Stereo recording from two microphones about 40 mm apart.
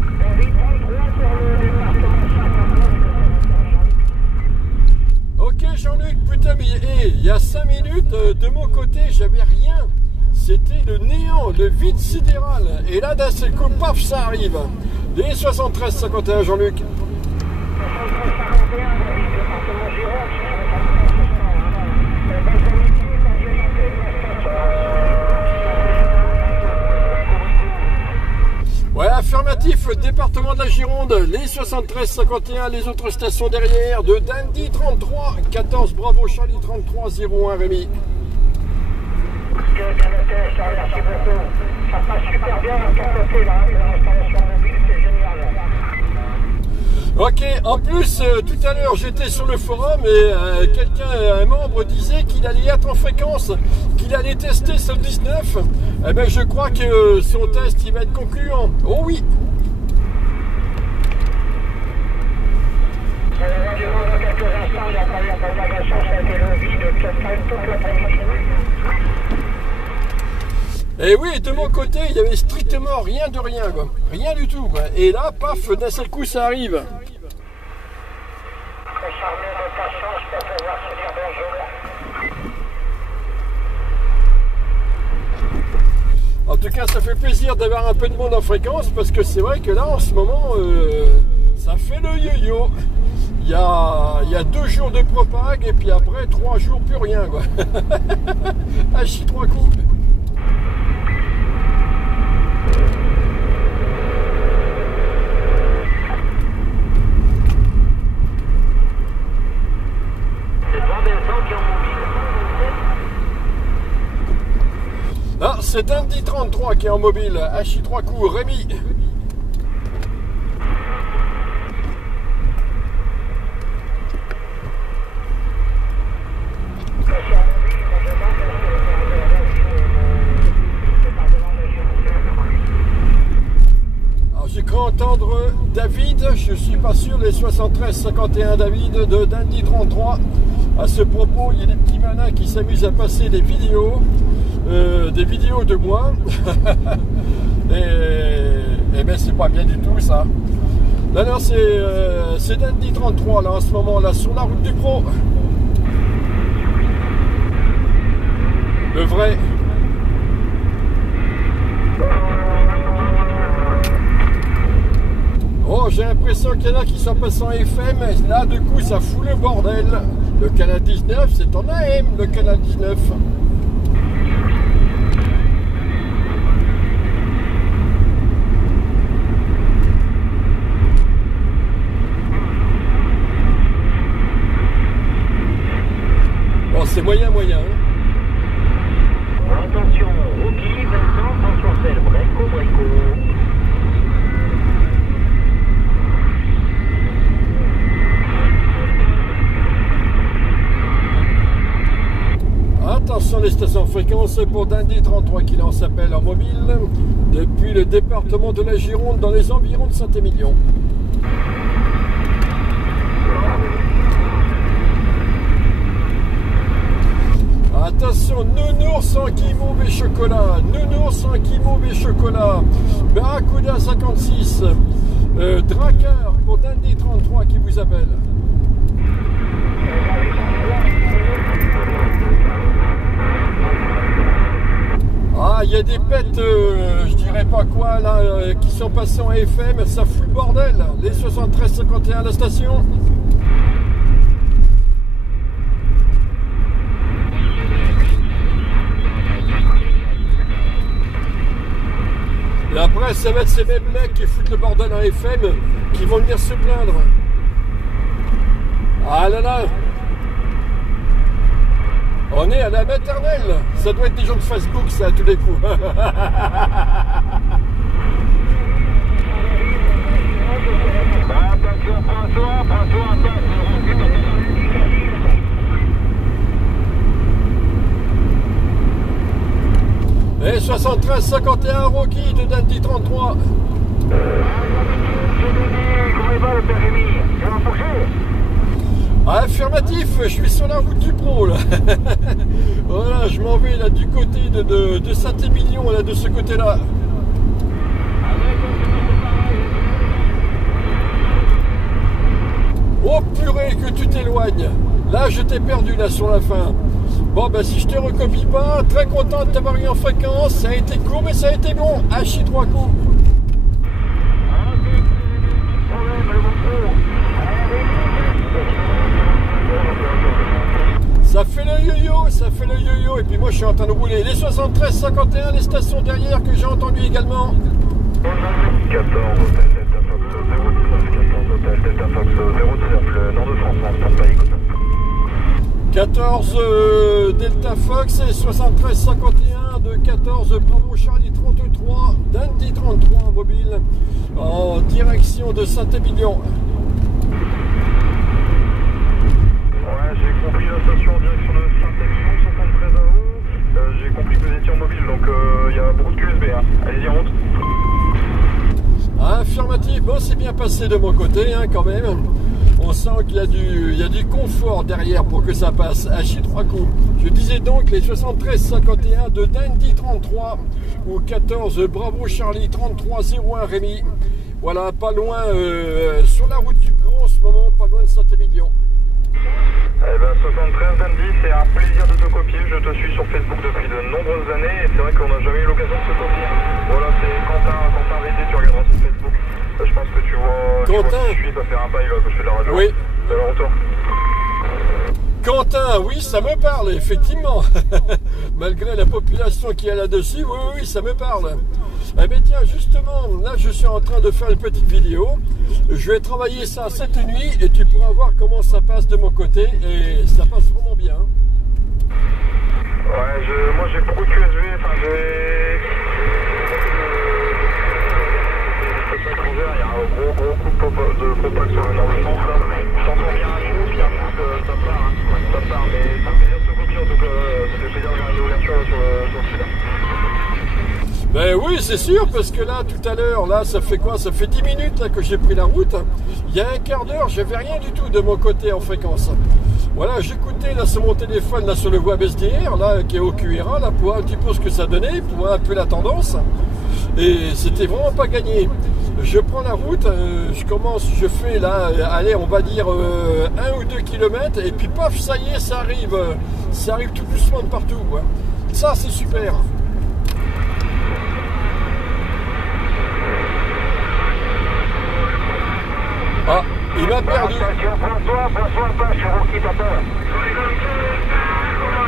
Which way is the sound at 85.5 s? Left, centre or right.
Right.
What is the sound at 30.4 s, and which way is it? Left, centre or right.
Speech, centre.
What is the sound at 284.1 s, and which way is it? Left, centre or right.
Vehicle, right.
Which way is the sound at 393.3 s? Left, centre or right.
Right.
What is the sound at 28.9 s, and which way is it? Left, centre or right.
Vehicle, centre.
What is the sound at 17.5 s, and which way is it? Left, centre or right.
Vehicle, right.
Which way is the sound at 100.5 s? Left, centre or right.
Right.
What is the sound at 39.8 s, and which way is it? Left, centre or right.
Speech, right.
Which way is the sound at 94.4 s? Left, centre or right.
Centre.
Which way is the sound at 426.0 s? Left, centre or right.
Right.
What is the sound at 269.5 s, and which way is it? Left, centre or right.
Vehicle, right.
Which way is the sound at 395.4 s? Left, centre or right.
Centre.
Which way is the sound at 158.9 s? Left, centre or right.
Centre.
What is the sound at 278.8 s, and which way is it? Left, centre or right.
Vehicle, right.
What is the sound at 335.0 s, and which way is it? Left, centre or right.
Vehicle, right.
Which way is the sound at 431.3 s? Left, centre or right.
Centre.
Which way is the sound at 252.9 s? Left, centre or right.
Centre.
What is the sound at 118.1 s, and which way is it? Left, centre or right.
Speech, centre.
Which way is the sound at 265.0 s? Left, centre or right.
Centre.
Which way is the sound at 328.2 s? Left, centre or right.
Right.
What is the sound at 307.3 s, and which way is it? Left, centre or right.
Speech, centre.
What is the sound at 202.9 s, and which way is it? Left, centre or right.
Vehicle, centre.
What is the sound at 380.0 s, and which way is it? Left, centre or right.
Radio, right.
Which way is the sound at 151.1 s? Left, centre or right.
Centre.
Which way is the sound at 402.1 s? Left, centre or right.
Centre.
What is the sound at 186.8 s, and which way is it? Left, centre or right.
Speech, centre.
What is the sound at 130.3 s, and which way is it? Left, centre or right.
Vehicle, right.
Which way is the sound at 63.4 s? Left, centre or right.
Right.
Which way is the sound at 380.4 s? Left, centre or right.
Right.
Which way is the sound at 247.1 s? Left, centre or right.
Right.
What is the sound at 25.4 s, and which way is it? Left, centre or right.
Civil defense siren, right.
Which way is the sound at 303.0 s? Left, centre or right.
Centre.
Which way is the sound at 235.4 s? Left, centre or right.
Centre.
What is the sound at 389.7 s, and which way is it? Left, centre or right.
Radio, right.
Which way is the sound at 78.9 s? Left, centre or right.
Right.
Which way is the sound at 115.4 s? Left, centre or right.
Centre.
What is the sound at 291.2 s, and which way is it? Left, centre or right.
Speech, centre.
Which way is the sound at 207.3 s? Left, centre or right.
Centre.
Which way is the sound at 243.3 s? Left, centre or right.
Right.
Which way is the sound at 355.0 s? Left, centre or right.
Right.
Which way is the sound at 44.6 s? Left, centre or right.
Right.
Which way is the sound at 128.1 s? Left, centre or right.
Right.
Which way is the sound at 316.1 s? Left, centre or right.
Right.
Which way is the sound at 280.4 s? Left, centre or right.
Centre.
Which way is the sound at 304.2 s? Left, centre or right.
Centre.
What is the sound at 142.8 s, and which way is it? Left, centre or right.
Speech, centre.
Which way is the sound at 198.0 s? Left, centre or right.
Right.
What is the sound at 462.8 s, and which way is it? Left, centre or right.
Vehicle, right.